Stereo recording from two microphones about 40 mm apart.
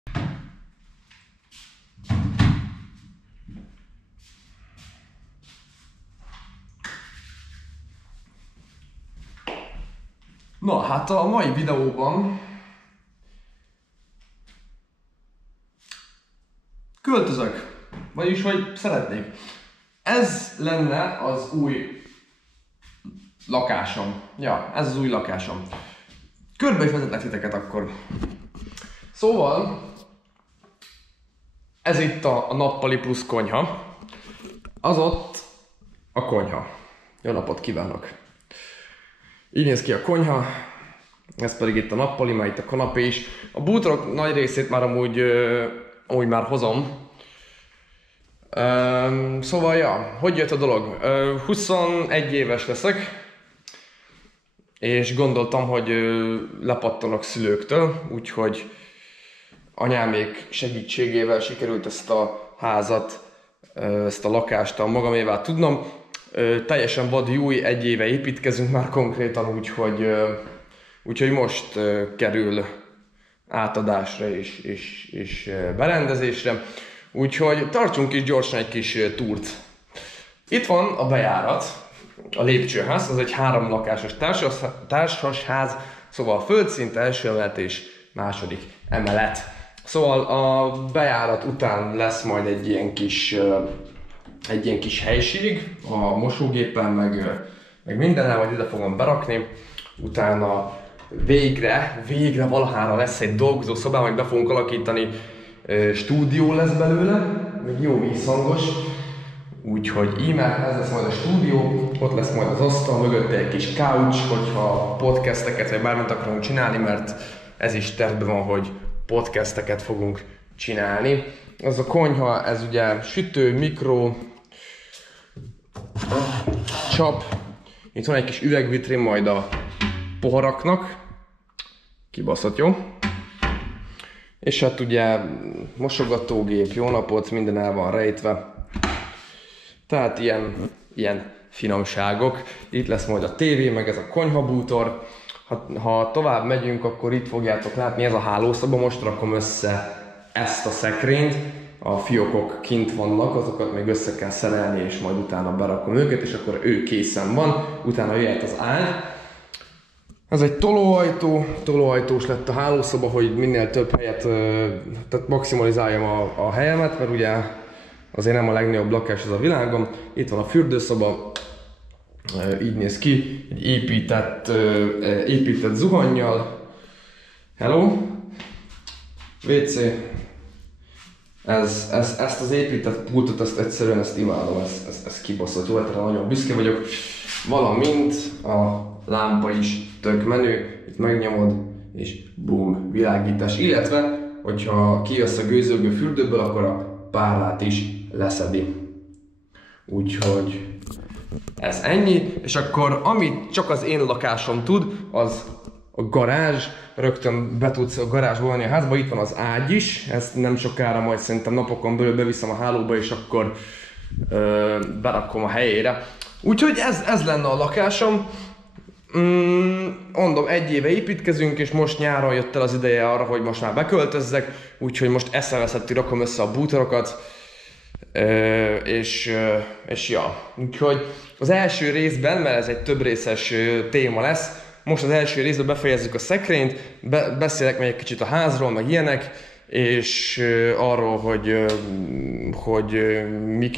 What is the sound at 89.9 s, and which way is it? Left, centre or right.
Speech, left.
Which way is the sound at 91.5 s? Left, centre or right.
Left.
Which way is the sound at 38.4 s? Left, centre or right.
Right.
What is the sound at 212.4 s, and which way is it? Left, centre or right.
Speech, right.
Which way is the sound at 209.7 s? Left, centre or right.
Right.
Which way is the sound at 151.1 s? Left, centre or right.
Left.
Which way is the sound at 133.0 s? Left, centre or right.
Centre.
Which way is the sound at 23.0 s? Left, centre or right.
Left.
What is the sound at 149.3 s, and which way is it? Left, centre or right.
Speech, right.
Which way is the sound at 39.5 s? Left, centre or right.
Right.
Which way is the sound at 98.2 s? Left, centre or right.
Centre.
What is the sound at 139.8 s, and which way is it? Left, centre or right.
Speech, centre.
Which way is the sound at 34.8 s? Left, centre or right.
Right.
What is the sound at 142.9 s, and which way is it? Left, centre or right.
Speech, centre.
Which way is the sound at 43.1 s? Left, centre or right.
Left.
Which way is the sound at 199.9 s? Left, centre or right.
Left.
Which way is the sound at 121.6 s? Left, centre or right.
Left.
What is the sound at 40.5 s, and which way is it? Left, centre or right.
Speech, left.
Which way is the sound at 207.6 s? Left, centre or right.
Right.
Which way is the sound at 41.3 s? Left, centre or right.
Right.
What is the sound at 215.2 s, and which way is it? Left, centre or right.
Speech, left.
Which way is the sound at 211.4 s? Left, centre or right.
Right.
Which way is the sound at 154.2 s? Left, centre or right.
Right.